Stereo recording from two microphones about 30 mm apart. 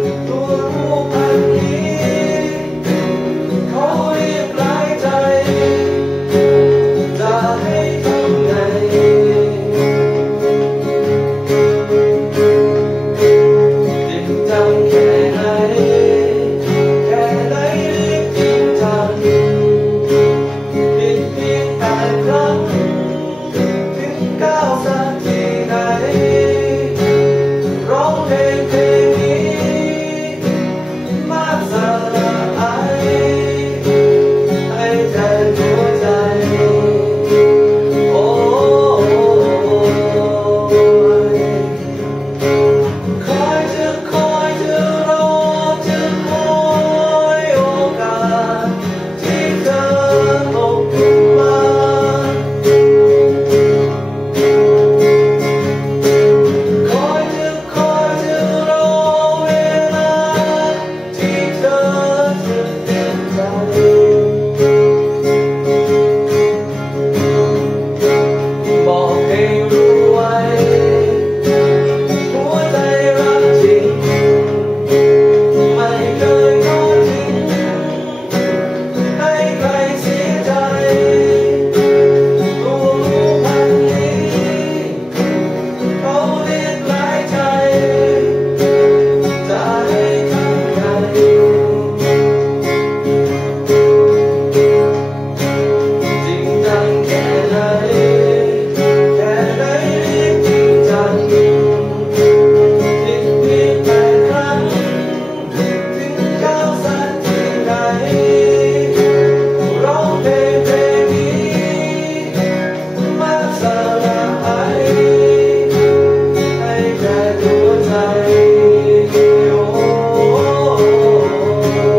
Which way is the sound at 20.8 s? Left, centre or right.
Centre.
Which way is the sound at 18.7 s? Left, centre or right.
Centre.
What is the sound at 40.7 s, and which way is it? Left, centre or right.
Music, centre.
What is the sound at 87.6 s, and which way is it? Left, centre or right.
Music, centre.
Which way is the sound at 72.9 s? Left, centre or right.
Centre.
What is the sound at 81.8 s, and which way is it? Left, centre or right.
Music, centre.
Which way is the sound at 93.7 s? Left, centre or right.
Centre.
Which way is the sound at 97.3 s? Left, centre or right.
Centre.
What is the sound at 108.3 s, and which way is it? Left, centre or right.
Music, centre.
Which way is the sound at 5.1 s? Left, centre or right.
Centre.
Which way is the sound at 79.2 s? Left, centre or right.
Centre.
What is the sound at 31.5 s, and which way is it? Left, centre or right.
Music, centre.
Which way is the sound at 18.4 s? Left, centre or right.
Centre.